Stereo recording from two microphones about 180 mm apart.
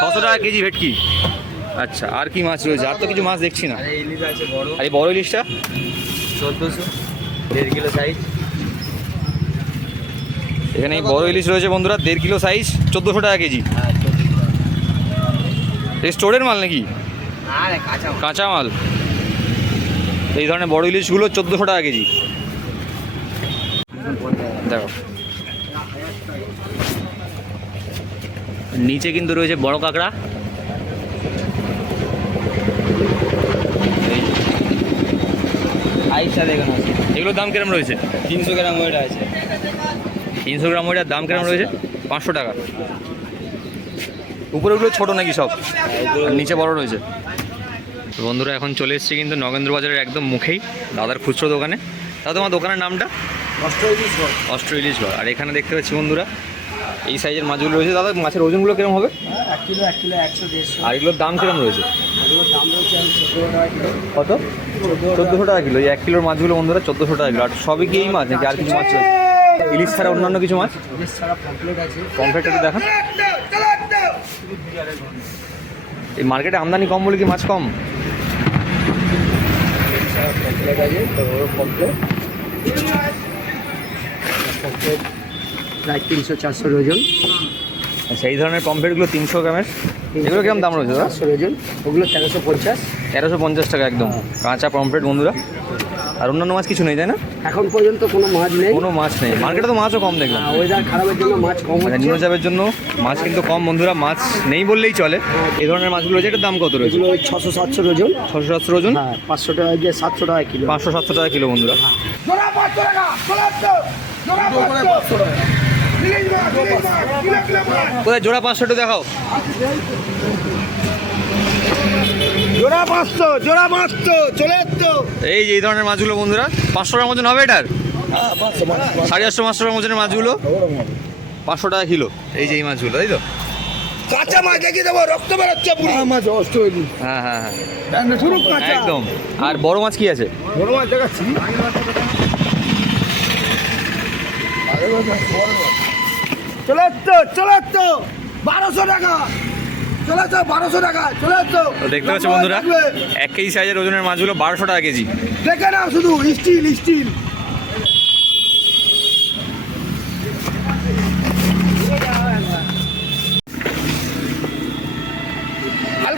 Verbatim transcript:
ছশো টাকা কেজি ভেটকি। আচ্ছা, আর কি মাছ রয়েছে? আর তো কিছু মাছ দেখছি না। ইলিশ আছে বড়। আর এই বড় ইলিশটা চোদ্দোশো, দেড় কিলো সাইজ। এখানে এই বড় ইলিশ রয়েছে বন্ধুরা, দেড় কিলো সাইজ, চোদ্দোশো টাকা কেজি। এই স্টোরের মাল নাকি? কাঁচা মাল। এই ধরনের বড় ইলিশগুলো চোদ্দোশো টাকা কেজি। দেখো নিচে কিন্তু রয়েছে বড় কাঁকড়া। এগুলোর দাম কিরম রয়েছে? তিনশো গ্রাম ওয়েট আছে। তিনশো গ্রাম ওয়েটার দাম কিরম রয়েছে? পাঁচশো টাকা। উপরেগুলো ছোটো নাকি সব? নিচে বড় রয়েছে। তো বন্ধুরা এখন চলে এসেছি কিন্তু নগেন্দ্র বাজারের একদম মুখেই দাদার খুচরো দোকানে। দাদা তোমার দোকানের নামটা? অস্ট্র ইলিশ ঘর। অস্ট্র ইলিশ ঘর। আর এখানে দেখতে পাচ্ছি বন্ধুরা এই সাইজের মাছগুলো রয়েছে। দাদা মাছের ওজনগুলো কিরম হবে? এক কিলো এক কিলো একশো দেড়শো। আর এগুলোর দাম কিরম রয়েছে? এগুলোর দাম রয়েছে চোদ্দোশো টাকা কিলো। কত? চোদ্দোশো টাকা কিলো। এই এক কিলোর মাছগুলো বন্ধুরা চোদ্দোশো টাকা কিলো। আর সবই কি এই মাছ নাকি আর কিছু মাছ রয়েছে? ইলিশ ছাড়া অন্যান্য কিছু মাছ? ইলিশ ছাড়া পমফ্রেট আছে। পমফ্রেট একটু দেখান। এই মার্কেটে আমদানি কম বলে কি মাছ কম? পমফ্রেট আছে তো পমফ্রেট পমফ্রেট প্রায় তিনশো চারশো ওজন। আচ্ছা, এই ধরনের পমফ্রেটগুলো তিনশো গ্রামের, এগুলো কিরকম দাম রয়েছে? চারশো ওজন। ওগুলো তেরোশো পঞ্চাশ। তেরোশো পঞ্চাশ টাকা একদম কাঁচা পমফ্রেট বন্ধুরা। আর অন্যান্য মাছ কিছু নেই তাই না? এখন পর্যন্ত কোনো মাছ নেই। কোনো মাছ নেই মার্কেটে। তো মাছও কম দেখলাম। ওয়েদার খারাপের জন্য মাছ কম, মানে নিম্নচাপের জন্য মাছ কিন্তু কম বন্ধুরা। মাছ নেই বললেই চলে। এই ধরনের মাছগুলো রয়েছে, এটার দাম কত রয়েছে? এগুলো ছশো সাতশো ওজন। ছশো সাতশো ওজন। হ্যাঁ, পাঁচশো টাকা দিয়ে সাতশো টাকা কিলো। পাঁচশো সাতশো টাকা কিলো বন্ধুরা। কোথায় জোড়া পাঁচশোটা দেখাও। জোড়া পাঁচশো, জোড়া পাঁচশো চলে এসছো। এই যে এই ধরনের মাছগুলো বন্ধুরা পাঁচশো টাকার ওজন হবে এটার। সাড়ে আটশো পাঁচশো টাকার ওজনের মাছগুলো পাঁচশো টাকা কিলো। এই যে এই মাছগুলো তাই তো? কাঁচা মাছ দেখিয়ে দেবো, রক্ত বেরোচ্ছে পুরো মাছ। হ্যাঁ হ্যাঁ হ্যাঁ একদম। আর বড় মাছ কি আছে? বড় মাছ দেখাচ্ছি। চলে এসছো, চলে এসছো বারোশো টাকা। চলে এসছো বারোশো টাকা। চলে এসছো। দেখতে পাচ্ছ বন্ধুরা এক কেজি সাইজের ওজনের মাছগুলো বারোশো টাকা কেজি। দেখে না শুধু স্টিল স্টিল।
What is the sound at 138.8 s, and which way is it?
Speech, centre (ahead or behind).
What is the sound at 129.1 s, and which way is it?
Speech, 5° right (ahead or behind).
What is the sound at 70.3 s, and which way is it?
Speech, 5° left (ahead or behind).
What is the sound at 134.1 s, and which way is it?
A man's voice, 50° left (ahead or behind).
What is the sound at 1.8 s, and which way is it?
Speech, 10° right (ahead or behind).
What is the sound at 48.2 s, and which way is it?
Speech, 5° left (ahead or behind).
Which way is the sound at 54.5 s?
Centre (ahead or behind).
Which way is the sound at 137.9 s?
25° right (ahead or behind).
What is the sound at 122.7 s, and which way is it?
Speech, 5° left (ahead or behind).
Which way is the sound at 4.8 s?
10° right (ahead or behind).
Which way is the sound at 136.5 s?
45° right (ahead or behind).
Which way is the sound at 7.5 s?
15° left (ahead or behind).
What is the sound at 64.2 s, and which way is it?
Speech, 15° left (ahead or behind).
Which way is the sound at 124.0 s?
60° left (ahead or behind).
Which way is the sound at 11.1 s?
5° right (ahead or behind).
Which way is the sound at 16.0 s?
5° right (ahead or behind).